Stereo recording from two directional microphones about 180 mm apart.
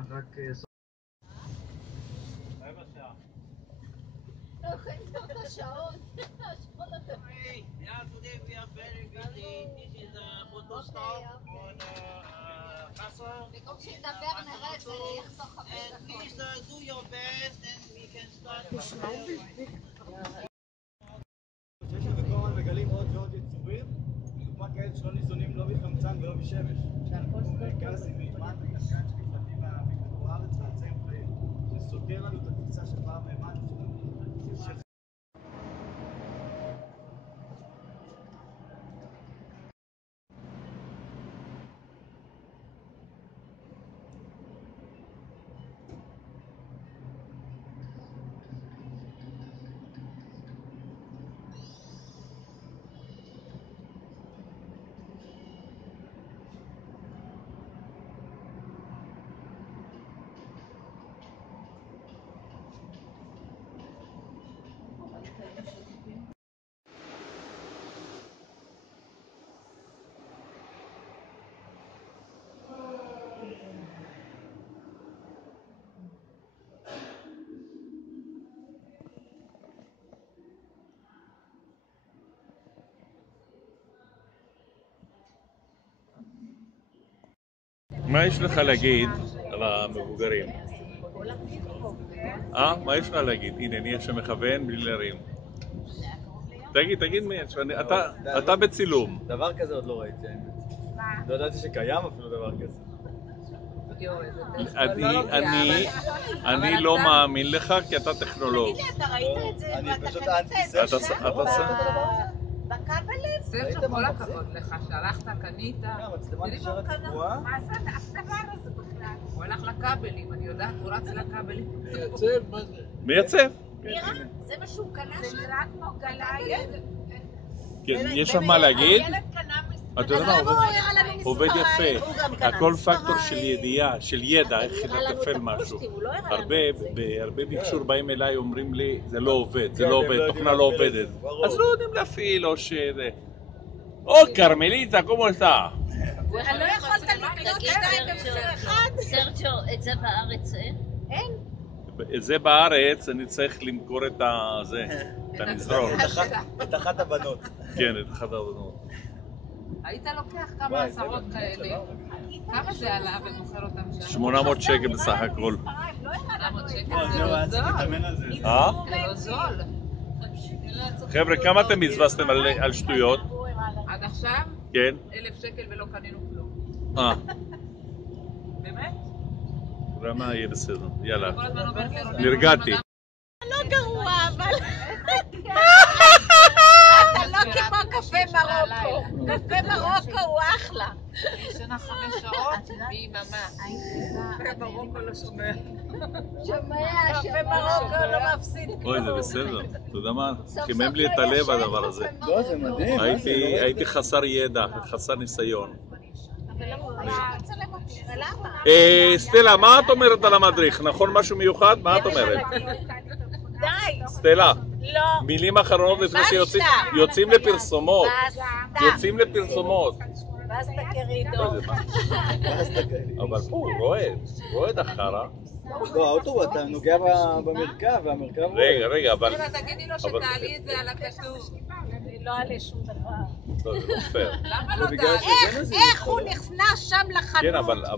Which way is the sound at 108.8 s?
35° right (ahead or behind).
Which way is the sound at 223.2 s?
10° right (ahead or behind).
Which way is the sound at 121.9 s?
10° left (ahead or behind).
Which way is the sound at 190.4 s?
Centre (ahead or behind).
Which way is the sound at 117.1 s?
10° right (ahead or behind).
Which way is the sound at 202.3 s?
45° left (ahead or behind).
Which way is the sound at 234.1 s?
10° right (ahead or behind).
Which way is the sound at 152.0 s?
5° right (ahead or behind).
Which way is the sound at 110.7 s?
15° right (ahead or behind).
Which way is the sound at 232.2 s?
5° left (ahead or behind).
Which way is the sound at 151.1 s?
45° right (ahead or behind).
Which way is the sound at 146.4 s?
45° right (ahead or behind).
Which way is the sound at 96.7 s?
10° right (ahead or behind).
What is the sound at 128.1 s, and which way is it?
A man's voice, 30° right (ahead or behind).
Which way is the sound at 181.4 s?
35° left (ahead or behind).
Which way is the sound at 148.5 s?
40° right (ahead or behind).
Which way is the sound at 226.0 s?
45° left (ahead or behind).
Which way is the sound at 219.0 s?
10° right (ahead or behind).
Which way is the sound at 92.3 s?
15° right (ahead or behind).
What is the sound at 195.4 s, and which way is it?
Speech, 20° left (ahead or behind).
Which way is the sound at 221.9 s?
35° left (ahead or behind).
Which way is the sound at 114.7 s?
20° left (ahead or behind).